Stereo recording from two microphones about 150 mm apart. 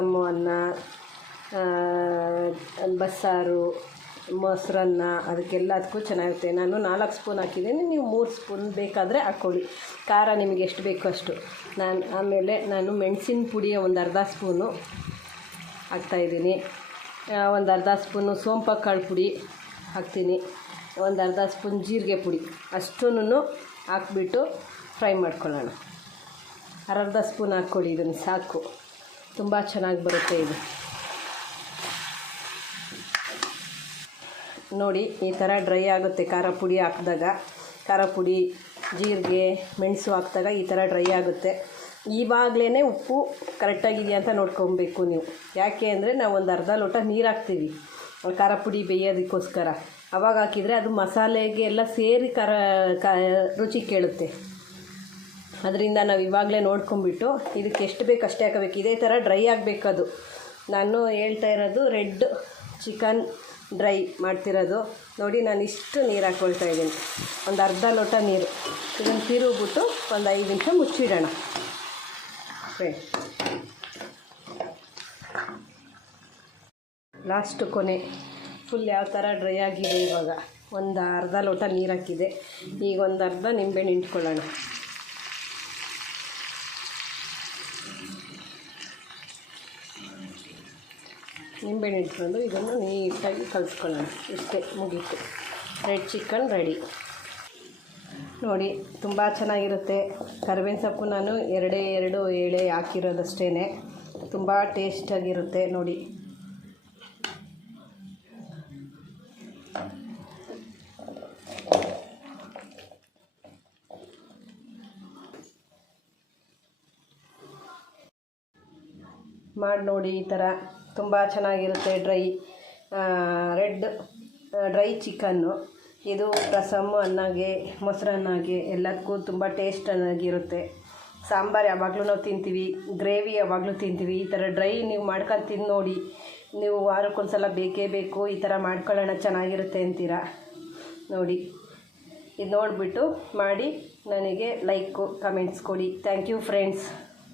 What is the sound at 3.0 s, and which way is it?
Speech, 25° left (ahead or behind).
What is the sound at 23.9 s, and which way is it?
Speech, 25° left (ahead or behind).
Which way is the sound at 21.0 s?
30° left (ahead or behind).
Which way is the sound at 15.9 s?
30° left (ahead or behind).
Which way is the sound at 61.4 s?
45° left (ahead or behind).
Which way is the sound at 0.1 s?
25° left (ahead or behind).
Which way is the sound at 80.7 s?
35° left (ahead or behind).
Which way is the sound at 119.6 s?
20° left (ahead or behind).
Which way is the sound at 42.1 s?
30° left (ahead or behind).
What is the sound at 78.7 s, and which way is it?
Speech, 45° left (ahead or behind).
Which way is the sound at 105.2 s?
20° left (ahead or behind).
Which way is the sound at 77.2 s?
25° left (ahead or behind).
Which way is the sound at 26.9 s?
30° left (ahead or behind).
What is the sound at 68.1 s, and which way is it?
Speech, 35° left (ahead or behind).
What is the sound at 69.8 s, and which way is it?
Speech, 35° left (ahead or behind).